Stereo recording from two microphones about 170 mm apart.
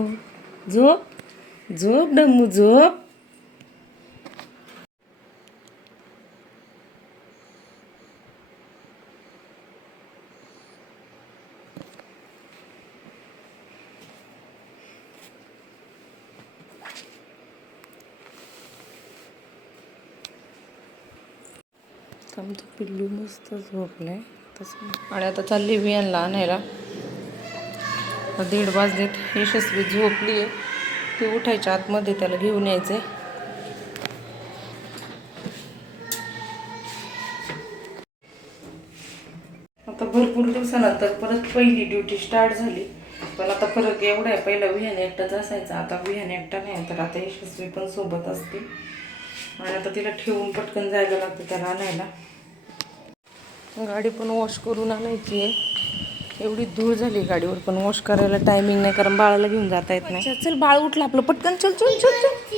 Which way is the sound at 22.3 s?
20° left (ahead or behind).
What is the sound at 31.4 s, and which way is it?
Speech, centre (ahead or behind).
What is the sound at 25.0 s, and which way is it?
Speech, centre (ahead or behind).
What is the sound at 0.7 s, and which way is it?
A woman's voice, 50° left (ahead or behind).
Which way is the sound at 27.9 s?
15° left (ahead or behind).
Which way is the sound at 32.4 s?
15° left (ahead or behind).